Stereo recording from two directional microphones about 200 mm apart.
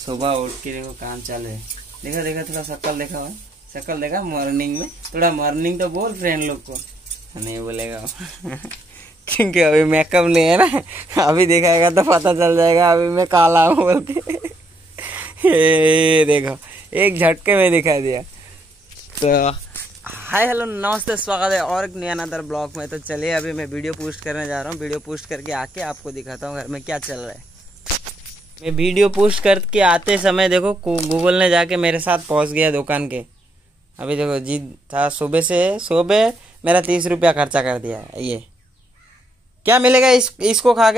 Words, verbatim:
सुबह उठ के देखो काम चालू है। देखा देखा थोड़ा शक्ल देखा हुआ, शक्ल देखा मॉर्निंग में, थोड़ा मॉर्निंग तो बोल फ्रेंड लोग को, नहीं बोलेगा क्योंकि अभी मेकअप नहीं है ना, अभी दिखाएगा तो पता चल जाएगा अभी मैं काला हूँ बोल के। ये देखो एक झटके में दिखा दिया। तो हाय हेलो नमस्ते, स्वागत है और एक नया अनदर ब्लॉग में। तो चलिए अभी मैं वीडियो पोस्ट करने जा रहा हूँ। वीडियो पोस्ट करके आके आपको दिखाता हूँ घर में क्या चल रहा है। मैं वीडियो पोस्ट करके आते समय देखो गूगल ने जाके मेरे साथ पहुँच गया दुकान के। अभी देखो जी था सुबह से, सुबह मेरा तीस रुपया खर्चा कर दिया। ये क्या मिलेगा इस इसको खा के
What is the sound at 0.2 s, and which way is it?
Speech, 35° right (ahead or behind).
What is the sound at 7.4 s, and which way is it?
Speech, 15° right (ahead or behind).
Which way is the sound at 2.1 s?
45° right (ahead or behind).